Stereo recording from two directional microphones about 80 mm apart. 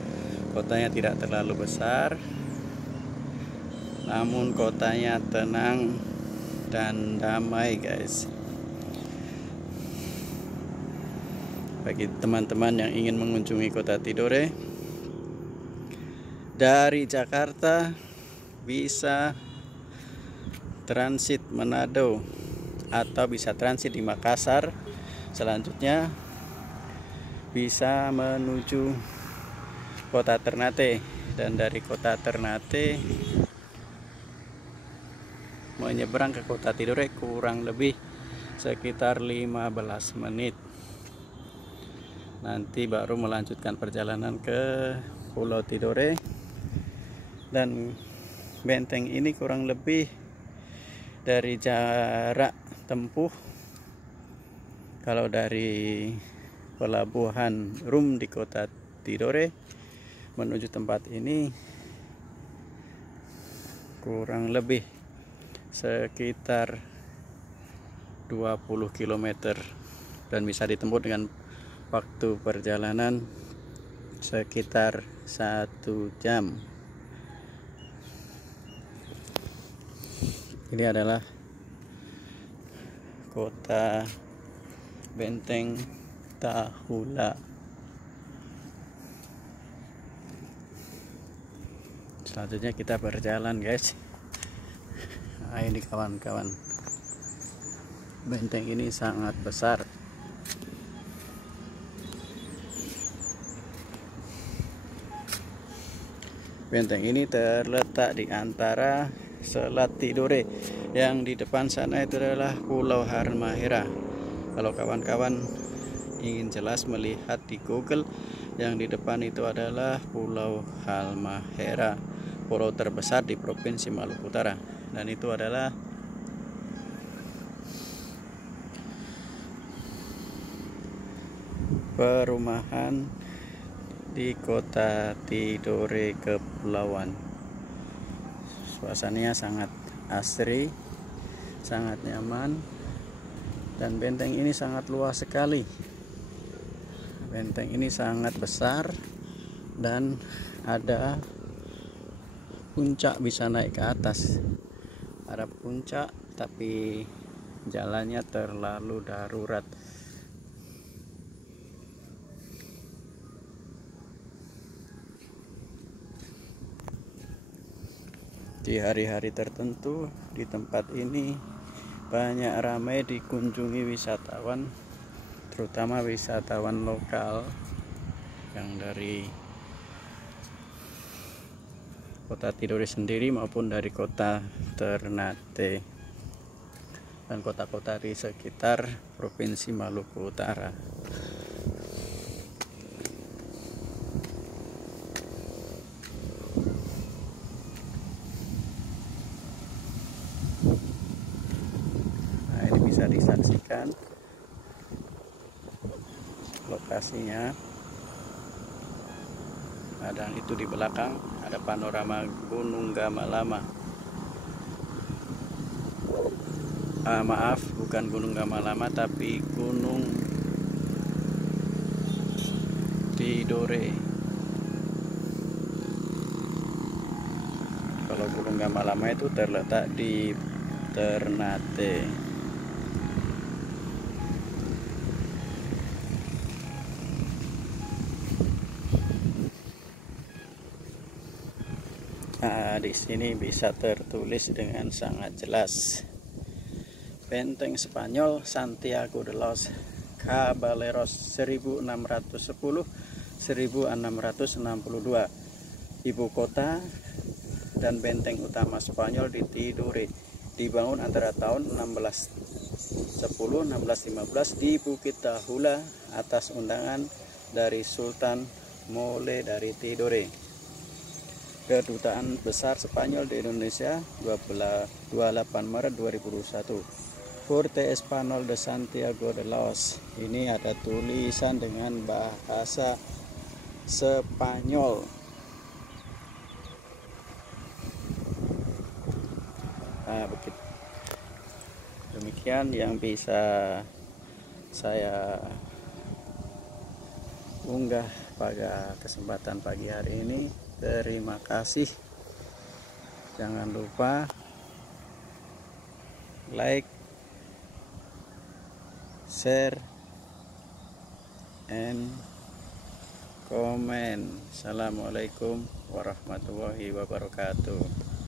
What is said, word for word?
Kotanya tidak terlalu besar, namun kotanya tenang dan damai guys. Bagi teman-teman yang ingin mengunjungi kota Tidore dari Jakarta, bisa transit Manado atau bisa transit di Makassar. Selanjutnya bisa menuju kota Ternate, dan dari kota Ternate menyeberang ke kota Tidore kurang lebih sekitar lima belas menit. Nanti baru melanjutkan perjalanan ke Pulau Tidore. Dan benteng ini kurang lebih dari jarak tempuh, kalau dari pelabuhan Rum di kota Tidore menuju tempat ini kurang lebih sekitar dua puluh kilometer, dan bisa ditempuh dengan waktu perjalanan sekitar satu jam. Ini adalah kota Benteng Tahula. Selanjutnya kita berjalan guys. Nah, ini kawan-kawan, benteng ini sangat besar. Benteng ini terletak di antara Selat Tidore. Yang di depan sana itu adalah Pulau Halmahera. Kalau kawan-kawan ingin jelas melihat di Google, yang di depan itu adalah Pulau Halmahera, pulau terbesar di Provinsi Maluku Utara. Dan itu adalah perumahan di kota Tidore, Kepulauan. Suasananya sangat asri, sangat nyaman, dan benteng ini sangat luas sekali. Benteng ini sangat besar dan ada puncak, bisa naik ke atas. Ada puncak tapi jalannya terlalu darurat. Di hari-hari tertentu di tempat ini banyak ramai dikunjungi wisatawan, terutama wisatawan lokal yang dari kota Tidore sendiri maupun dari kota Ternate dan kota-kota di sekitar Provinsi Maluku Utara. Nah, ini bisa disaksikan lokasinya. Nah, dan itu di belakang ada panorama Gunung Gamalama. Ah, maaf, bukan Gunung Gamalama, tapi Gunung Tidore. Kalau Gunung Gamalama itu terletak di Ternate. Nah, di sini bisa tertulis dengan sangat jelas, Benteng Spanyol Santiago de los Caballeros seribu enam ratus sepuluh sampai seribu enam ratus enam puluh dua. Ibu kota dan benteng utama Spanyol di Tidore, dibangun antara tahun enam belas sepuluh sampai enam belas lima belas di Bukit Tahula atas undangan dari Sultan Mole dari Tidore. Kedutaan Besar Spanyol di Indonesia dua puluh delapan Maret dua ribu dua puluh satu. Fuerte Español de Santiago de los. Ini ada tulisan dengan bahasa Spanyol. Nah, begitu. Demikian yang bisa saya unggah pada kesempatan pagi hari ini. Terima kasih. Jangan lupa like, share, and comment. Assalamualaikum warahmatullahi wabarakatuh.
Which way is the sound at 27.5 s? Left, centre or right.
Left.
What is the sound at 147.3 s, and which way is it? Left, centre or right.
Speech, left.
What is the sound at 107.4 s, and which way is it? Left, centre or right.
Speech, left.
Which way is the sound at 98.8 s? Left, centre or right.
Centre.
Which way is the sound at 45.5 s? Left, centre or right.
Left.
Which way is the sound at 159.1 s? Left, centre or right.
Centre.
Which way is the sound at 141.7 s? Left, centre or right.
Left.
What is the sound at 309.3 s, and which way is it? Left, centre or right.
Speech, left.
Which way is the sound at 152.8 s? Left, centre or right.
Left.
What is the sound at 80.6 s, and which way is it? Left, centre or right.
Speech, left.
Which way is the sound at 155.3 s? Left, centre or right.
Centre.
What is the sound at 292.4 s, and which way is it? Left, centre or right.
Speech, left.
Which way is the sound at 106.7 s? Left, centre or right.
Left.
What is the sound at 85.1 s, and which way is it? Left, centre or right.
Speech, centre.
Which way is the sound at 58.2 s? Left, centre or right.
Centre.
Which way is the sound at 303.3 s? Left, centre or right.
Left.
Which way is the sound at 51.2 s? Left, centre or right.
Centre.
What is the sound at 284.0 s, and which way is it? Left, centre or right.
Speech, left.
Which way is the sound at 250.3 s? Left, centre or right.
Left.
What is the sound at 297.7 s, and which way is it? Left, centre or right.
Speech, left.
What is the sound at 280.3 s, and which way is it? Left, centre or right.
Speech, left.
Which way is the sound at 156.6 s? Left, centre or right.
Centre.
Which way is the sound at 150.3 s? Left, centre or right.
Left.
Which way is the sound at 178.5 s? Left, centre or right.
Centre.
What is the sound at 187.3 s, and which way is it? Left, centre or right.
Speech, centre.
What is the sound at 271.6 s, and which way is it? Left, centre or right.
Speech, left.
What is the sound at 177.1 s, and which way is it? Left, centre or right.
Speech, centre.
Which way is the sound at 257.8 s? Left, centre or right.
Left.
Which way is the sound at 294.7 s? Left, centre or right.
Left.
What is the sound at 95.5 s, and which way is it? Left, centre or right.
Speech, centre.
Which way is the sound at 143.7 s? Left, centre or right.
Left.